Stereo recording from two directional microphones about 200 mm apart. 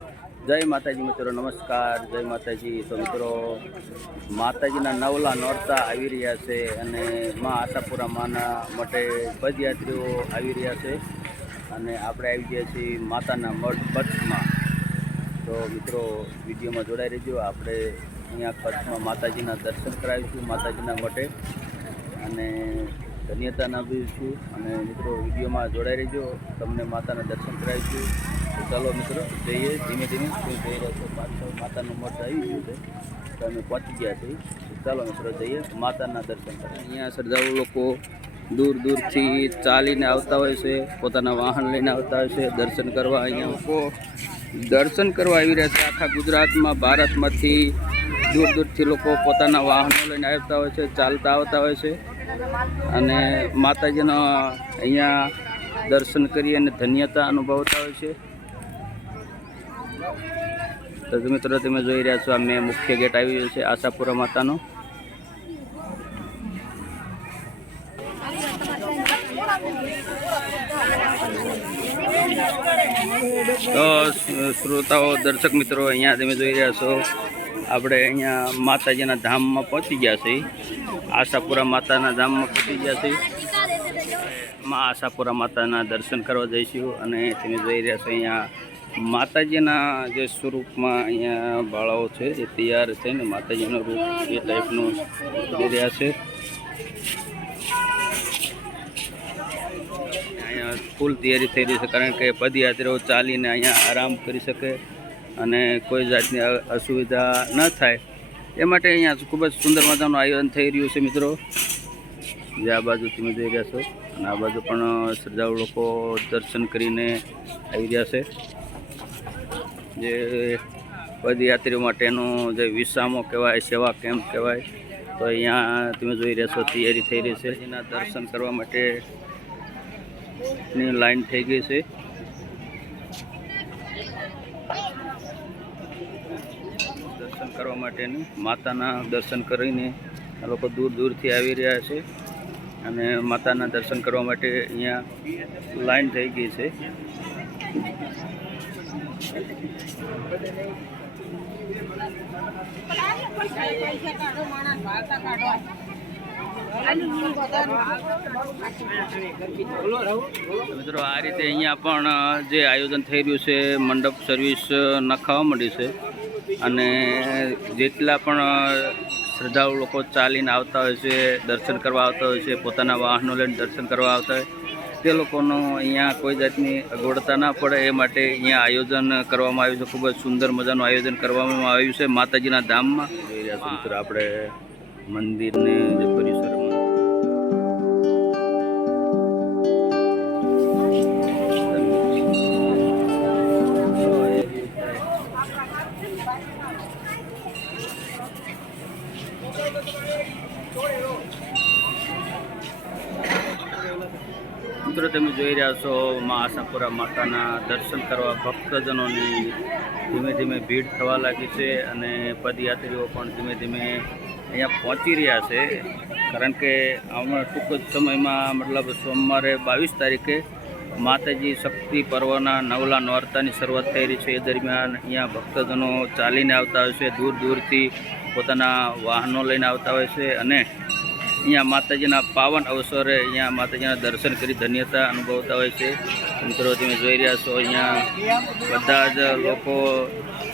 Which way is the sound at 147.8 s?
25° right (ahead or behind).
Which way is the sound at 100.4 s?
5° left (ahead or behind).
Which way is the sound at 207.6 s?
10° left (ahead or behind).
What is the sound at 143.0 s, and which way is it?
Speech, 10° left (ahead or behind).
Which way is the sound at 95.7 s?
10° left (ahead or behind).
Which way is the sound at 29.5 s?
15° left (ahead or behind).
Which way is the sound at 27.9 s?
Centre (ahead or behind).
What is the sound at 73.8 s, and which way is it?
Speech, centre (ahead or behind).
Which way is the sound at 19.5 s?
10° left (ahead or behind).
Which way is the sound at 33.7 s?
10° left (ahead or behind).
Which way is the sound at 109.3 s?
5° left (ahead or behind).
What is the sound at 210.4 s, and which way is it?
Speech, 10° left (ahead or behind).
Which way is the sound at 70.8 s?
40° right (ahead or behind).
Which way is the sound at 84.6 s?
Centre (ahead or behind).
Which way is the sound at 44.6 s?
15° left (ahead or behind).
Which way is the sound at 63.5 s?
15° left (ahead or behind).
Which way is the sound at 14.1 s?
50° right (ahead or behind).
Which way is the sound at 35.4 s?
10° left (ahead or behind).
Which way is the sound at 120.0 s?
5° left (ahead or behind).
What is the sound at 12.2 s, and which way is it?
Speech, 10° left (ahead or behind).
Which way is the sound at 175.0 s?
5° left (ahead or behind).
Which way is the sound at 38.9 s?
20° left (ahead or behind).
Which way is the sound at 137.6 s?
10° left (ahead or behind).